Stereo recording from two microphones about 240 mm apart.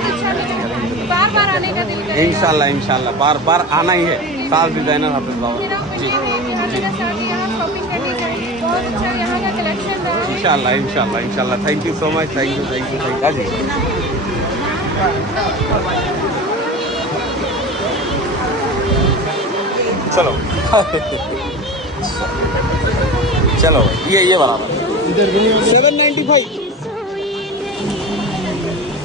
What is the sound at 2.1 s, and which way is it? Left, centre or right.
Speech, centre.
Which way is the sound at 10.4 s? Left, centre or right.
Centre.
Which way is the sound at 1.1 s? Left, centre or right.
Centre.